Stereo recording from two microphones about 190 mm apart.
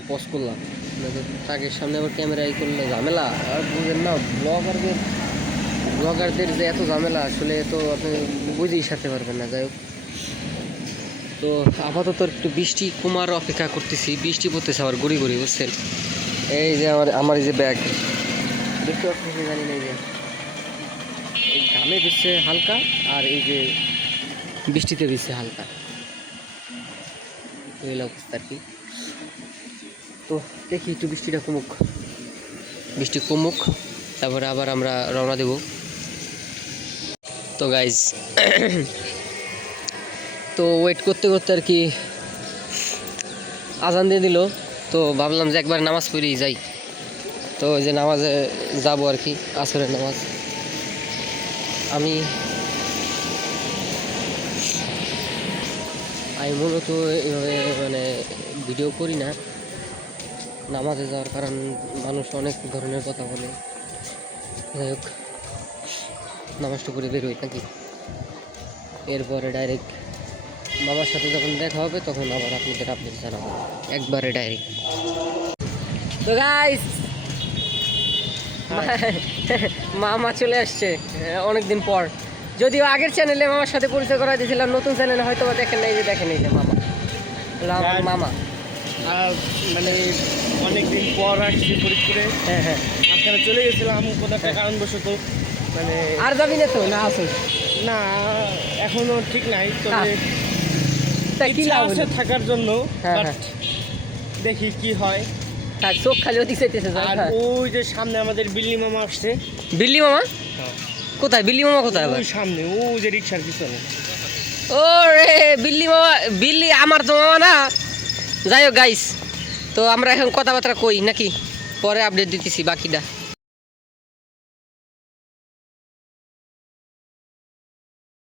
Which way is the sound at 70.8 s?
30° right (ahead or behind).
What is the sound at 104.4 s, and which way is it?
Speech, 25° right (ahead or behind).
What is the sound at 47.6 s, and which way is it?
Speech, 5° right (ahead or behind).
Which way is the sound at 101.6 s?
30° right (ahead or behind).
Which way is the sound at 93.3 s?
20° right (ahead or behind).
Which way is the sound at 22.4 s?
20° right (ahead or behind).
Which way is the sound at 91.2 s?
15° right (ahead or behind).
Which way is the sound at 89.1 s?
25° right (ahead or behind).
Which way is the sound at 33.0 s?
10° right (ahead or behind).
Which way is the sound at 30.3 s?
15° right (ahead or behind).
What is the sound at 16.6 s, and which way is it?
Speech, 15° right (ahead or behind).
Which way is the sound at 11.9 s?
10° right (ahead or behind).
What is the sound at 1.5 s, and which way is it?
Speech, 20° right (ahead or behind).